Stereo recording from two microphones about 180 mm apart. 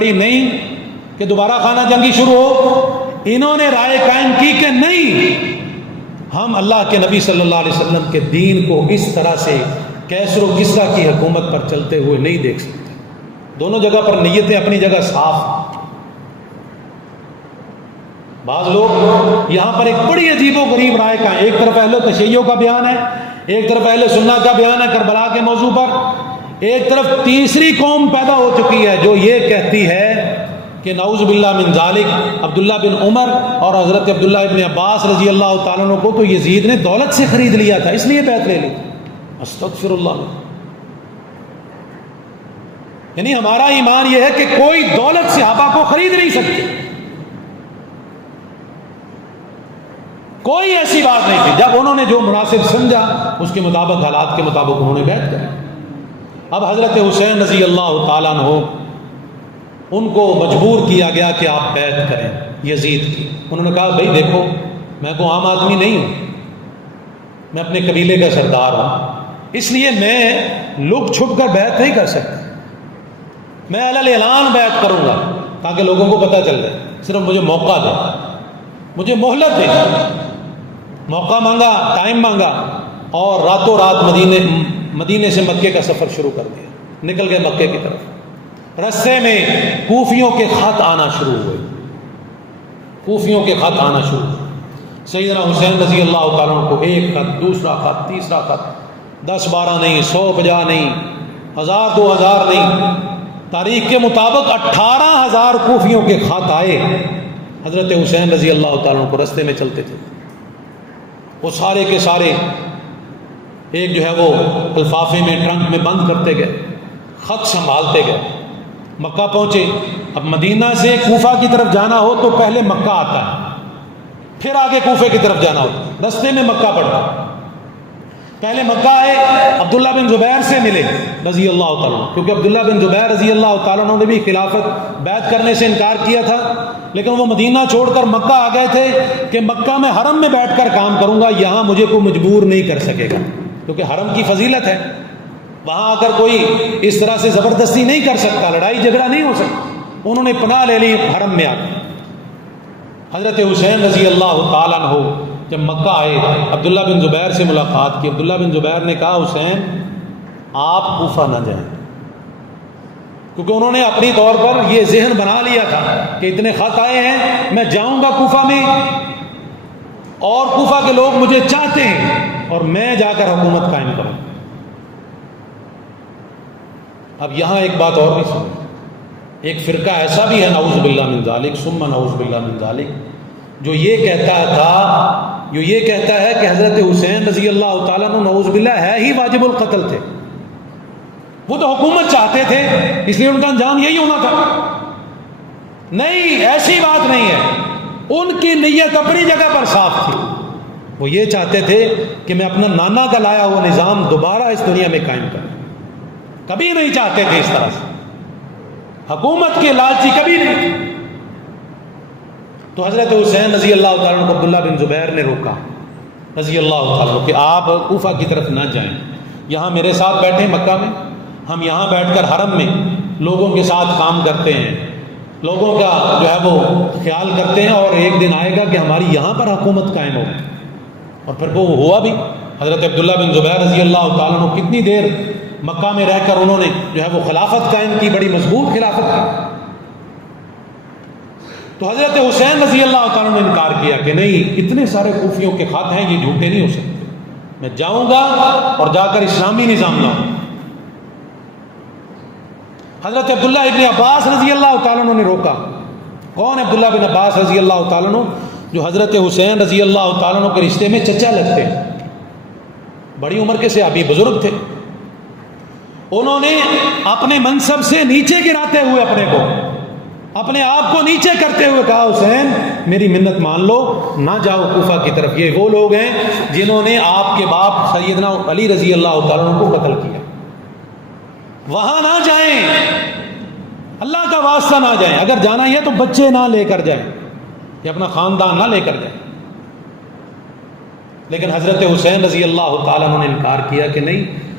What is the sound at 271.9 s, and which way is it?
A man's voice, 45° left (ahead or behind).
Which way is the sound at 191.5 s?
35° left (ahead or behind).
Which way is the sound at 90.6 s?
40° left (ahead or behind).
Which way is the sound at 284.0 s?
35° left (ahead or behind).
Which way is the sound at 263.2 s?
45° left (ahead or behind).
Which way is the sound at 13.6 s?
45° left (ahead or behind).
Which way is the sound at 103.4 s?
40° left (ahead or behind).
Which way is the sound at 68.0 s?
45° left (ahead or behind).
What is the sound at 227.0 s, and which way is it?
A man's voice, 45° left (ahead or behind).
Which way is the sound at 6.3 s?
45° left (ahead or behind).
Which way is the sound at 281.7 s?
40° left (ahead or behind).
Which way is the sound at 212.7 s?
45° left (ahead or behind).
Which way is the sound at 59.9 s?
40° left (ahead or behind).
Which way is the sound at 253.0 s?
35° left (ahead or behind).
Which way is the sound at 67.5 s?
45° left (ahead or behind).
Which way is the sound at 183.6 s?
45° left (ahead or behind).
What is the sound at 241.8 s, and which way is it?
A man's voice, 45° left (ahead or behind).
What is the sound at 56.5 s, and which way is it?
A man's voice, 40° left (ahead or behind).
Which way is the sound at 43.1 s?
45° left (ahead or behind).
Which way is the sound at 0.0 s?
40° left (ahead or behind).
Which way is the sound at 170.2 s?
40° left (ahead or behind).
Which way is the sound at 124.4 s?
35° left (ahead or behind).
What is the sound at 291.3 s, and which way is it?
A man's voice, 40° left (ahead or behind).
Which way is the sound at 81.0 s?
40° left (ahead or behind).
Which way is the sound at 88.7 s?
45° left (ahead or behind).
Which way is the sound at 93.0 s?
35° left (ahead or behind).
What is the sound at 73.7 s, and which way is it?
A man's voice, 45° left (ahead or behind).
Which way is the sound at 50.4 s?
35° left (ahead or behind).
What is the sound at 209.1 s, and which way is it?
A man's voice, 35° left (ahead or behind).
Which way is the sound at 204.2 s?
50° left (ahead or behind).